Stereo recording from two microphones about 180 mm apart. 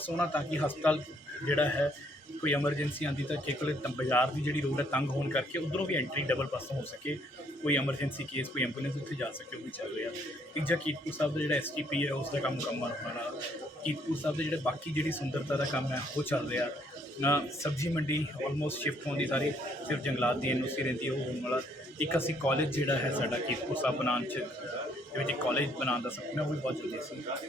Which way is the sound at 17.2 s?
15° left (ahead or behind).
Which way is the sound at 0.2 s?
10° left (ahead or behind).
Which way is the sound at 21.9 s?
10° left (ahead or behind).